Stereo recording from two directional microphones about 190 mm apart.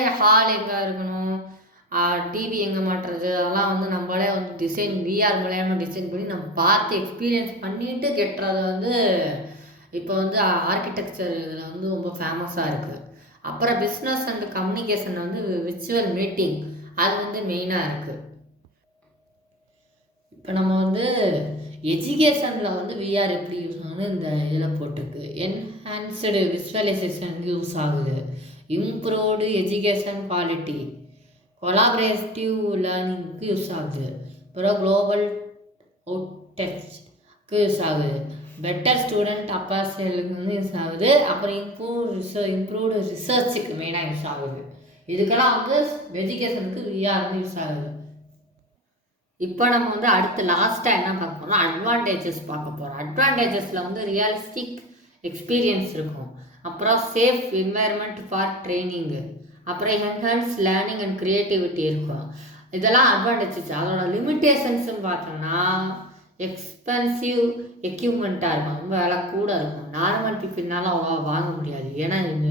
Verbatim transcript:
Hall எங்கே இருக்கணும், TV எங்கே மாட்டுறது, அதெல்லாம் வந்து நம்மளே வந்து டிசைன் விஆர் மூலயமா டிசைன் பண்ணி நம்ம பார்த்து எக்ஸ்பீரியன்ஸ் பண்ணிட்டு கட்டுறது வந்து இப்போ வந்து ஆர்கிடெக்சர் இதில் வந்து ரொம்ப ஃபேமஸாக இருக்குது. அப்புறம் பிஸ்னஸ் அண்ட் கம்யூனிகேஷன் வந்து விர்ச்சுவல் மீட்டிங் அது வந்து மெயினாக இருக்குது. இப்போ நம்ம வந்து எஜுகேஷனில் வந்து விஆர் எப்படி யூஸ் ஆகுது இந்த இதில் போட்டிருக்கு. என்ஹான்ஸ்டு விசுவலைசேஷனுக்கு யூஸ் ஆகுது. Improved education quality, collaborative லேர்னிங்க்கு use ஆகுது. அப்புறம் குளோபல் அவுட் டெக்ஸ்ட்க்கு யூஸ் ஆகுது. பெட்டர் ஸ்டூடெண்ட் அப்பாசலுக்கு வந்து யூஸ் ஆகுது. அப்புறம் இம்ப்ரூவ் ரிசர்ச் இம்ப்ரூவ்டு ரிசர்ச்சுக்கு மெயினாக யூஸ் ஆகுது. இதுக்கெல்லாம் வந்து எஜுகேஷனுக்கு விஆர் வந்து யூஸ் ஆகுது. இப்போ நம்ம வந்து அடுத்து லாஸ்ட்டாக என்ன பார்க்க போகிறோம்னா அட்வான்டேஜஸ் பார்க்க போகிறோம். அட்வான்டேஜஸில் வந்து ரியலிஸ்டிக் எக்ஸ்பீரியன்ஸ் இருக்கும். அப்புறம் சேஃப் என்வாயர்மெண்ட் ஃபார் ட்ரைனிங்கு, அப்புறம் என்ஹான்ஸ் லேர்னிங் அண்ட் க்ரியேட்டிவிட்டி இருக்கும். இதெல்லாம் அட்வான்டேஜஸ். அதோட லிமிட்டேஷன்ஸும் பார்த்தோம்னா எக்ஸ்பென்சிவ் எக்யூப்மெண்ட்டாக இருக்கும், ரொம்ப விலை கூட இருக்கும். நார்மல் பீப்புள்னால அவ்வளோ வாங்க முடியாது. ஏன்னா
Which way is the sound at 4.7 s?
50° right (ahead or behind).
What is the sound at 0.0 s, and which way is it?
A woman's voice, 50° right (ahead or behind).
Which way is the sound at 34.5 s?
30° right (ahead or behind).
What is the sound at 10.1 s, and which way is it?
A woman's voice, 50° right (ahead or behind).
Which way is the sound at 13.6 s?
50° right (ahead or behind).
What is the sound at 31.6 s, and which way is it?
A woman's voice, 35° right (ahead or behind).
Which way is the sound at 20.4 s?
30° right (ahead or behind).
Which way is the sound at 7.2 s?
55° right (ahead or behind).